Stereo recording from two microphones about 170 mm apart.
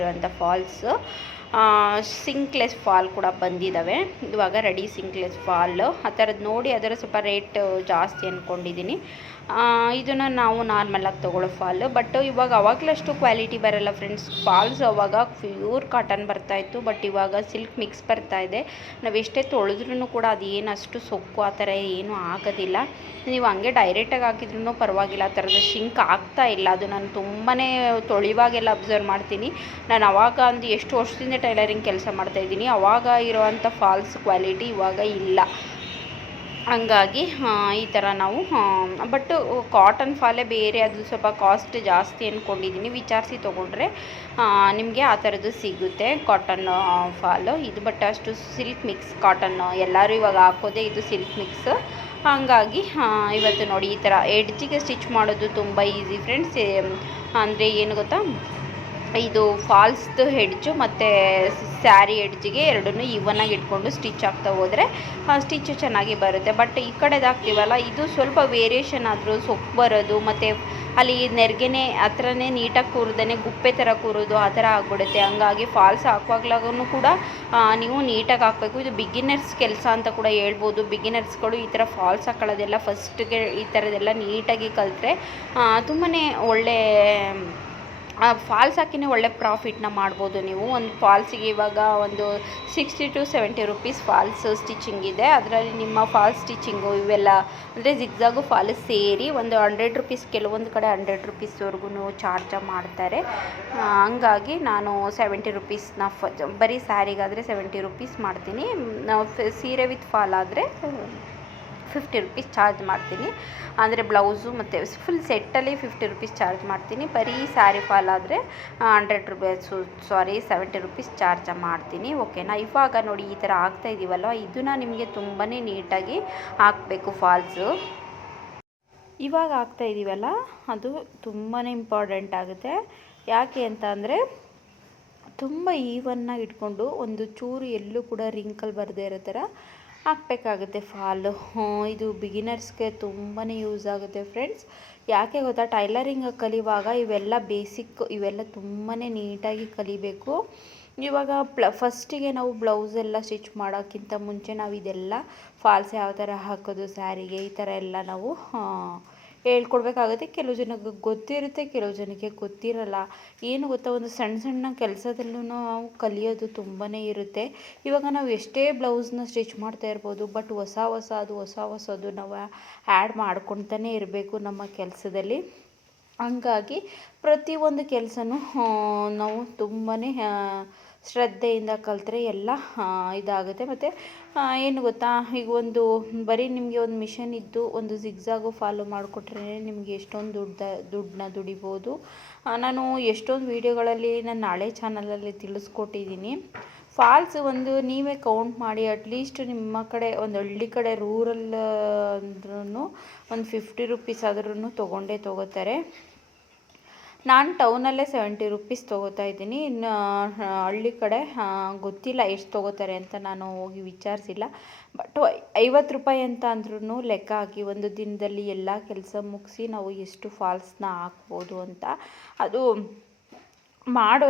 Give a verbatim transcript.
ಅಂತ falls ಸಿಂಕ್ಲೆಸ್ fall ಕೂಡ ಬಂದಿದ್ದಾವೆ. ಇವಾಗ ರೆಡಿ ಸಿಂಕ್ಲೆಸ್ ಫಾಲ್ ಆ ಥರದ್ದು ನೋಡಿ ಅದರ ಸ್ವಲ್ಪ ರೇಟ್ ಜಾಸ್ತಿ ಅಂದ್ಕೊಂಡಿದ್ದೀನಿ. ಇದನ್ನು ನಾವು ನಾರ್ಮಲಾಗಿ ತೊಗೊಳ್ಳೋ ಫಾಲು. ಬಟ್ ಇವಾಗ ಅವಾಗಲಷ್ಟು ಕ್ವಾಲಿಟಿ ಬರೋಲ್ಲ ಫ್ರೆಂಡ್ಸ್. ಫಾಲ್ಸ್ ಅವಾಗ ಪ್ಯೂರ್ ಕಾಟನ್ ಬರ್ತಾಯಿತ್ತು, ಬಟ್ ಇವಾಗ ಸಿಲ್ಕ್ ಮಿಕ್ಸ್ ಬರ್ತಾಯಿದೆ. ನಾವು ಎಷ್ಟೇ ತೊಳೆದ್ರೂ ಕೂಡ ಅದೇನು ಅಷ್ಟು ಸೊಕ್ಕು ಆ ಥರ ಏನೂ ಆಗೋದಿಲ್ಲ. ನೀವು ಹಂಗೆ ಡೈರೆಕ್ಟಾಗಿ ಹಾಕಿದ್ರೂ ಪರವಾಗಿಲ್ಲ, ಆ ಥರದ ಶಿಂಕ್ ಆಗ್ತಾ ಇಲ್ಲ. ಅದು ನಾನು ತುಂಬಾ ತೊಳೆಯುವಾಗೆಲ್ಲ ಅಬ್ಸರ್ವ್ ಮಾಡ್ತೀನಿ. ನಾನು ಅವಾಗ ಒಂದು ಎಷ್ಟು ವರ್ಷದಿಂದ ಟೈಲರಿಂಗ್ ಕೆಲಸ ಮಾಡ್ತಾಯಿದ್ದೀನಿ, ಅವಾಗ ಇರೋವಂಥ ಫಾಲ್ಸ್ ಕ್ವಾಲಿಟಿ ಇವಾಗ ಇಲ್ಲ. ಹಂಗಾಗಿ ಈ ಥರ ನಾವು ಬಟ್ ಕಾಟನ್ ಫಾಲೇ ಬೇರೆ, ಅದು ಸ್ವಲ್ಪ ಕಾಸ್ಟ್ ಜಾಸ್ತಿ ಅಂದ್ಕೊಂಡಿದ್ದೀನಿ. ವಿಚಾರಿಸಿ ತೊಗೊಂಡ್ರೆ ನಿಮಗೆ ಆ ಥರದ್ದು ಸಿಗುತ್ತೆ ಕಾಟನ್ ಫಾಲು. ಇದು ಬಟ್ ಅಷ್ಟು ಸಿಲ್ಕ್ ಮಿಕ್ಸ್ ಕಾಟನ್ ಎಲ್ಲರೂ ಇವಾಗ ಹಾಕೋದೇ ಇದು ಸಿಲ್ಕ್ ಮಿಕ್ಸ್. ಹಾಗಾಗಿ ಇವತ್ತು ನೋಡಿ ಈ ಥರ ಎಡ್ಜಿಗೆ ಸ್ಟಿಚ್ ಮಾಡೋದು ತುಂಬ ಈಸಿ ಫ್ರೆಂಡ್ಸ್. ಅಂದರೆ ಏನು ಗೊತ್ತಾ, ಇದು ಫಾಲ್ಸ್ದು ಹೆಡ್ಜು ಮತ್ತು ಸ್ಯಾರಿ ಎಡ್ಜಿಗೆ ಎರಡನ್ನೂ ಇವನ್ನಾಗಿ ಇಟ್ಕೊಂಡು ಸ್ಟಿಚ್ ಆಗ್ತಾ ಹೋದರೆ ಸ್ಟಿಚ್ಚು ಚೆನ್ನಾಗಿ ಬರುತ್ತೆ. ಬಟ್ ಈ ಕಡೆದು ಹಾಕ್ತೀವಲ್ಲ, ಇದು ಸ್ವಲ್ಪ ವೇರಿಯೇಷನ್ ಆದರೂ ಸೊಪ್ಪು ಬರೋದು ಮತ್ತು ಅಲ್ಲಿ ನೆರಿಗೆನೆ ಆ ಥರನೇ ನೀಟಾಗಿ ಕೂರದೇ ಗುಪ್ಪೆ ಥರ ಕೂರೋದು ಆ ಥರ ಆಗ್ಬಿಡುತ್ತೆ. ಹಂಗಾಗಿ ಫಾಲ್ಸ್ ಹಾಕುವಾಗ್ಲಾಗೂ ಕೂಡ ನೀವು ನೀಟಾಗಿ ಹಾಕಬೇಕು. ಇದು ಬಿಗಿನರ್ಸ್ ಕೆಲಸ ಅಂತ ಕೂಡ ಹೇಳ್ಬೋದು. ಬಿಗಿನರ್ಸ್ಗಳು ಈ ಥರ ಫಾಲ್ಸ್ ಹಾಕೊಳ್ಳೋದೆಲ್ಲ ಫಸ್ಟ್ಗೆ ಈ ಥರದ್ದೆಲ್ಲ ನೀಟಾಗಿ ಕಲಿತ್ರೆ ತುಂಬಾ ಒಳ್ಳೆ ಫಾಲ್ಸ್ ಹಾಕಿನೇ ಒಳ್ಳೆ ಪ್ರಾಫಿಟ್ನ ಮಾಡ್ಬೋದು ನೀವು. ಒಂದು ಫಾಲ್ಸಿಗೆ ಇವಾಗ ಒಂದು sixty to seventy rupees falls stitching ಇದೆ. ಅದರಲ್ಲಿ ನಿಮ್ಮ ಫಾಲ್ಸ್ ಸ್ಟಿಚಿಂಗು ಇವೆಲ್ಲ ಅಂದರೆ ಜಿಗ್ಜಾಗು ಫಾಲ್ಸ್ ಸೇರಿ ಒಂದು ಹಂಡ್ರೆಡ್ ರುಪೀಸ್, ಕೆಲವೊಂದು ಕಡೆ ಹಂಡ್ರೆಡ್ ರುಪೀಸ್ವರೆಗೂ ಚಾರ್ಜ ಮಾಡ್ತಾರೆ. ಹಂಗಾಗಿ ನಾನು ಸೆವೆಂಟಿ ರುಪೀಸ್ನ ಫ ಬರೀ ಸ್ಯಾರಿಗಾದರೆ ಸೆವೆಂಟಿ ರುಪೀಸ್ ಮಾಡ್ತೀನಿ. ನಾವು ಸೀರೆ ವಿತ್ ಫಾಲ್ ಆದರೆ ಫಿಫ್ಟಿ ರುಪೀಸ್ ಚಾರ್ಜ್ ಮಾಡ್ತೀನಿ. ಅಂದರೆ ಬ್ಲೌಸು ಮತ್ತು ಫುಲ್ ಸೆಟ್ಟಲ್ಲಿ ಫಿಫ್ಟಿ ರುಪೀಸ್ ಚಾರ್ಜ್ ಮಾಡ್ತೀನಿ. ಬರೀ ಸ್ಯಾರಿ ಫಾಲ್ ಆದರೆ ಹಂಡ್ರೆಡ್ ರುಪೀಸು ಸಾರಿ ಸೆವೆಂಟಿ ರುಪೀಸ್ ಚಾರ್ಜ ಮಾಡ್ತೀನಿ. ಓಕೆನಾ. ಇವಾಗ ನೋಡಿ ಈ ಥರ ಹಾಕ್ತಾಯಿದ್ದೀವಲ್ವ, ಇದನ್ನು ನಿಮಗೆ ತುಂಬಾ ನೀಟಾಗಿ ಹಾಕಬೇಕು ಫಾಲ್ಸು. ಇವಾಗ ಹಾಕ್ತಾಯಿದ್ದೀವಲ್ಲ ಅದು ತುಂಬಾ ಇಂಪಾರ್ಟೆಂಟ್ ಆಗುತ್ತೆ. ಯಾಕೆ ಅಂತ ಅಂದರೆ ತುಂಬ ಈವನ್ನಾಗಿ ಇಟ್ಕೊಂಡು ಒಂದು ಚೂರು ಎಲ್ಲೂ ಕೂಡ ರಿಂಕಲ್ ಬರದೇ ಇರೋ ಥರ ಹಾಕಬೇಕಾಗುತ್ತೆ ಫಾಲು. ಇದು ಬಿಗಿನರ್ಸ್ಗೆ ತುಂಬಾ ಯೂಸ್ ಆಗುತ್ತೆ ಫ್ರೆಂಡ್ಸ್. ಯಾಕೆ ಗೊತ್ತಾ, ಟೈಲರಿಂಗ್ ಕಲಿಯುವಾಗ ಇವೆಲ್ಲ ಬೇಸಿಕ್ ಇವೆಲ್ಲ ತುಂಬಾ ನೀಟಾಗಿ ಕಲಿಬೇಕು. ಇವಾಗ ಪ್ಲ ಫಸ್ಟಿಗೆ ನಾವು ಬ್ಲೌಸೆಲ್ಲ ಸ್ಟಿಚ್ ಮಾಡೋಕ್ಕಿಂತ ಮುಂಚೆ ನಾವು ಇದೆಲ್ಲ ಫಾಲ್ಸ್ ಯಾವ ಥರ ಹಾಕೋದು ಸ್ಯಾರಿಗೆ ಈ ಥರ ಎಲ್ಲ ನಾವು ಹೇಳ್ಕೊಡ್ಬೇಕಾಗುತ್ತೆ. ಕೆಲವು ಜನಕ್ಕೆ ಗೊತ್ತಿರುತ್ತೆ, ಕೆಲವು ಜನಕ್ಕೆ ಗೊತ್ತಿರಲ್ಲ. ಏನು ಗೊತ್ತಾ, ಒಂದು ಸಣ್ಣ ಸಣ್ಣ ಕೆಲಸದಲ್ಲೂ ನಾವು ಕಲಿಯೋದು ತುಂಬಾ ಇರುತ್ತೆ. ಇವಾಗ ನಾವು ಎಷ್ಟೇ ಬ್ಲೌಸ್ನ ಸ್ಟಿಚ್ ಮಾಡ್ತಾ ಇರ್ಬೋದು, ಬಟ್ ಹೊಸ ಹೊಸ ಅದು ಹೊಸ ಹೊಸದು ನಾವು ಆ್ಯಡ್ ಮಾಡ್ಕೊತಾನೆ ಇರಬೇಕು ನಮ್ಮ ಕೆಲಸದಲ್ಲಿ. ಹಂಗಾಗಿ ಪ್ರತಿಯೊಂದು ಕೆಲಸನೂ ನಾವು ತುಂಬಾ ಶ್ರದ್ಧೆಯಿಂದ ಕಲಿತ್ರೆ ಎಲ್ಲ ಇದಾಗುತ್ತೆ. ಮತ್ತು ಏನು ಗೊತ್ತಾ, ಈಗ ಒಂದು ಬರೀ ನಿಮಗೆ ಒಂದು ಮಿಷನ್ ಇದ್ದು ಒಂದು ಜಿಗ್ಜಾಗು ಫಾಲೋ ಮಾಡಿಕೊಟ್ರೆ ನಿಮಗೆ ಎಷ್ಟೊಂದು ದುಡ್ಡು ದುಡ್ಡನ್ನ ದುಡಿಬೋದು. ನಾನು ಎಷ್ಟೊಂದು ವೀಡಿಯೋಗಳಲ್ಲಿ ನನ್ನ ಹಳೆ ಚಾನಲಲ್ಲಿ ತಿಳಿಸ್ಕೊಟ್ಟಿದ್ದೀನಿ. ಫಾಲ್ಸ್ ಒಂದು ನೀವೇ ಕೌಂಟ್ ಮಾಡಿ, ಅಟ್ಲೀಸ್ಟ್ ನಿಮ್ಮ ಕಡೆ ಒಂದು ಹಳ್ಳಿ ಕಡೆ ರೂರಲ್ ಅಂದ್ರೂ ಒಂದು ಫಿಫ್ಟಿ ರುಪೀಸ್ ಆದ್ರೂ ತೊಗೊಂಡೇ ತೊಗೋತಾರೆ. ನಾನು ಟೌನಲ್ಲೇ ಸೆವೆಂಟಿ ರುಪೀಸ್ ತೊಗೋತಾ ಇದ್ದೀನಿ. ಇನ್ನು ಹಳ್ಳಿ ಕಡೆ ಗೊತ್ತಿಲ್ಲ ಎಷ್ಟು ತೊಗೋತಾರೆ ಅಂತ, ನಾನು ಹೋಗಿ ವಿಚಾರಿಸಿಲ್ಲ. ಬಟ್ ಐವತ್ತು ರೂಪಾಯಿ ಅಂತ ಅಂದ್ರೂ ಲೆಕ್ಕ ಹಾಕಿ ಒಂದು ದಿನದಲ್ಲಿ ಎಲ್ಲ ಕೆಲಸ ಮುಗಿಸಿ ನಾವು ಎಷ್ಟು ಫಾಲ್ಸ್ನ ಹಾಕ್ಬೋದು ಅಂತ. ಅದು ಮಾಡೋ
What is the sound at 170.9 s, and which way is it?
A woman's voice, 20° right (ahead or behind).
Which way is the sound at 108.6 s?
25° left (ahead or behind).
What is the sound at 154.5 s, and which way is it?
A woman's voice, 10° right (ahead or behind).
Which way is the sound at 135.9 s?
10° right (ahead or behind).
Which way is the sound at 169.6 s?
15° right (ahead or behind).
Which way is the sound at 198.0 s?
10° right (ahead or behind).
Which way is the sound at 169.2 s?
Centre (ahead or behind).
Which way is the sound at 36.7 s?
5° left (ahead or behind).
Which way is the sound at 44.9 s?
Centre (ahead or behind).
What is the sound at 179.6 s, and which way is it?
A woman's voice, 10° right (ahead or behind).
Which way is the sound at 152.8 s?
Centre (ahead or behind).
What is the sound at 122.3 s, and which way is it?
A woman's voice, 5° right (ahead or behind).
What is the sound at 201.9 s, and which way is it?
A woman's voice, 15° right (ahead or behind).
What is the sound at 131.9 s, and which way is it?
A woman's voice, centre (ahead or behind).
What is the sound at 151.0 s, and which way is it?
A woman's voice, 10° right (ahead or behind).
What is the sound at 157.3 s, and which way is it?
A woman's voice, 10° right (ahead or behind).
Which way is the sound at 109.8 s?
5° right (ahead or behind).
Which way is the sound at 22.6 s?
5° left (ahead or behind).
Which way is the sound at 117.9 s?
5° right (ahead or behind).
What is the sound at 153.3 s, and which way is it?
A woman's voice, 15° right (ahead or behind).